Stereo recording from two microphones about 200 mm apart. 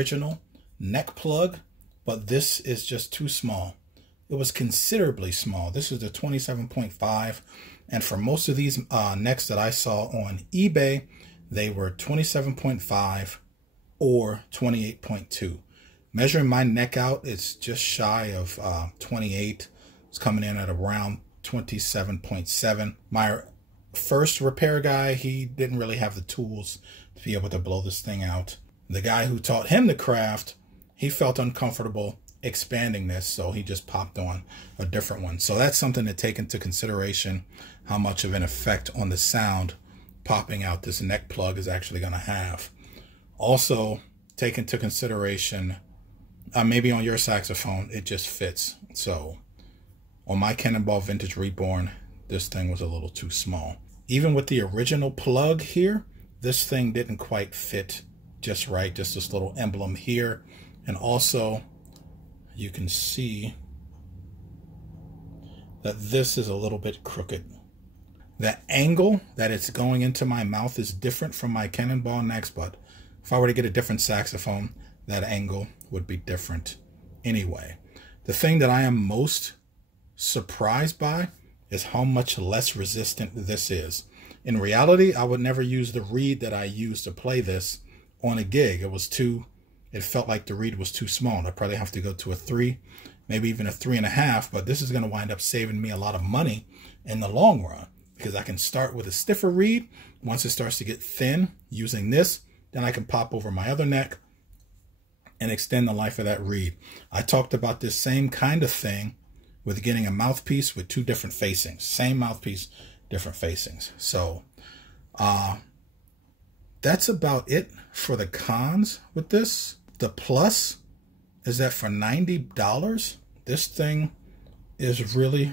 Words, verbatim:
original neck plug, but this is just too small. It was considerably small. This is the twenty-seven point five, and for most of these uh, necks that I saw on eBay, they were twenty-seven point five or twenty-eight point two. Measuring my neck out, it's just shy of uh, twenty-eight. It's coming in at around twenty-seven point seven. My first repair guy, he didn't really have the tools to be able to blow this thing out. The guy who taught him the craft, he felt uncomfortable expanding this, so he just popped on a different one. So that's something to take into consideration, how much of an effect on the sound popping out this neck plug is actually going to have. Also take into consideration, uh, maybe on your saxophone it just fits. So on my Cannonball Vintage Reborn, this thing was a little too small. Even with the original plug here, this thing didn't quite fit just right. Just this little emblem here, and also you can see that this is a little bit crooked. The angle that it's going into my mouth is different from my Cannonball necks, but if I were to get a different saxophone, that angle would be different anyway. The thing that I am most surprised by is how much less resistant this is. In reality, I would never use the reed that I used to play this on a gig. It was too, it felt like the reed was too small. I'd probably have to go to a three, maybe even a three and a half, but this is going to wind up saving me a lot of money in the long run, because I can start with a stiffer reed. Once it starts to get thin using this, then I can pop over my other neck and extend the life of that reed. I talked about this same kind of thing with getting a mouthpiece with two different facings. Same mouthpiece, different facings. So uh, that's about it for the cons with this. The plus is that for ninety dollars, this thing is really,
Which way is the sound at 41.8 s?
40° right (ahead or behind).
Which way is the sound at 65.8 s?
30° right (ahead or behind).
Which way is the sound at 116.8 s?
45° right (ahead or behind).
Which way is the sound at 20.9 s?
45° right (ahead or behind).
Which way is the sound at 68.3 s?
45° right (ahead or behind).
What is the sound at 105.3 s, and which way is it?
Speech, 40° right (ahead or behind).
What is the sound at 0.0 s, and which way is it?
Speech, 45° right (ahead or behind).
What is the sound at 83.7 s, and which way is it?
Speech, 40° right (ahead or behind).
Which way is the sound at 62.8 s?
35° right (ahead or behind).